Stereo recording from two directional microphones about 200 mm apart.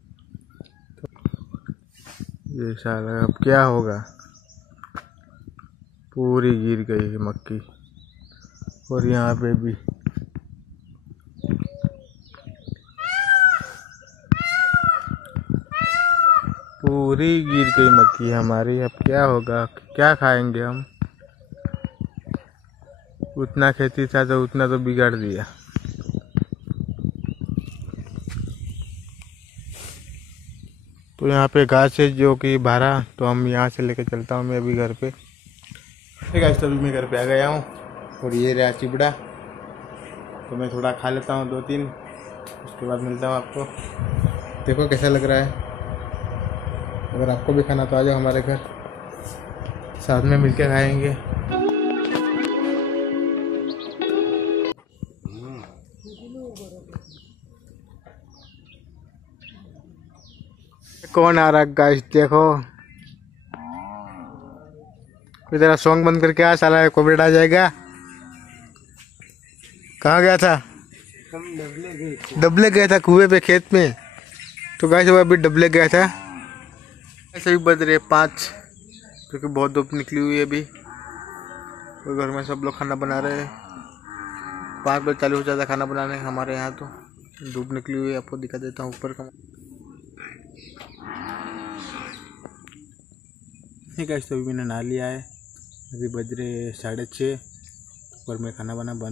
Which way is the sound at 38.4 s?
25° left (ahead or behind).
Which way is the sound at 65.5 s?
5° right (ahead or behind).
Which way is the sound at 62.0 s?
25° right (ahead or behind).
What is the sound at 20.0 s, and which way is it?
A man's voice, centre (ahead or behind).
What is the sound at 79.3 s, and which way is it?
A man's voice, 5° right (ahead or behind).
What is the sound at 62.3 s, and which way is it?
Speech, 10° right (ahead or behind).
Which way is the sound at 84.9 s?
Centre (ahead or behind).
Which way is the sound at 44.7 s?
40° left (ahead or behind).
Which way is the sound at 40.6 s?
Centre (ahead or behind).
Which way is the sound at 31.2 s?
5° right (ahead or behind).